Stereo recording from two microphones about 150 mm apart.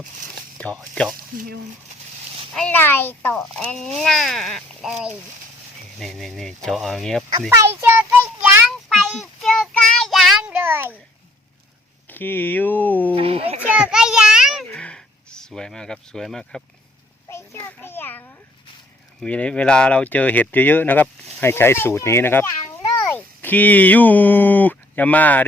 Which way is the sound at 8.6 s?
Centre (ahead or behind).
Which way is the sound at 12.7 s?
10° left (ahead or behind).